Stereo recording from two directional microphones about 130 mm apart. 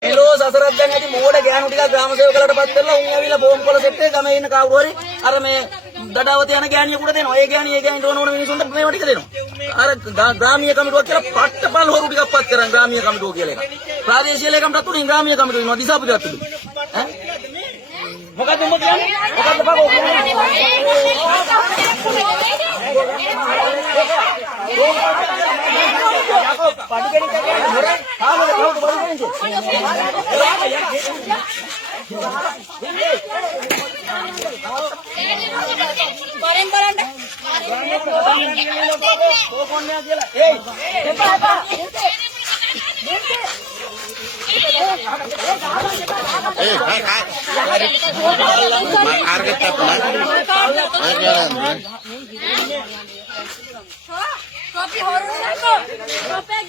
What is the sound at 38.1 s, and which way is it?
A child's voice, 50° right (ahead or behind).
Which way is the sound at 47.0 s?
25° right (ahead or behind).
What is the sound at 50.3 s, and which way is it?
Speech, 20° left (ahead or behind).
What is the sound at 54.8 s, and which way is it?
Speech, centre (ahead or behind).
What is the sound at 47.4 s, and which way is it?
Speech, centre (ahead or behind).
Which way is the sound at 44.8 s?
5° right (ahead or behind).